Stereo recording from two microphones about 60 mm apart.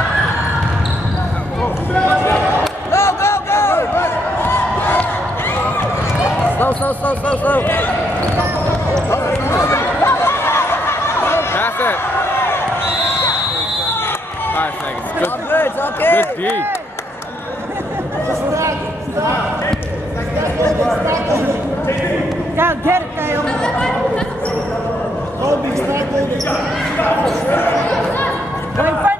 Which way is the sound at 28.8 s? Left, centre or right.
Right.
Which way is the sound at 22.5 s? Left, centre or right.
Right.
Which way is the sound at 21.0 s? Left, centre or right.
Right.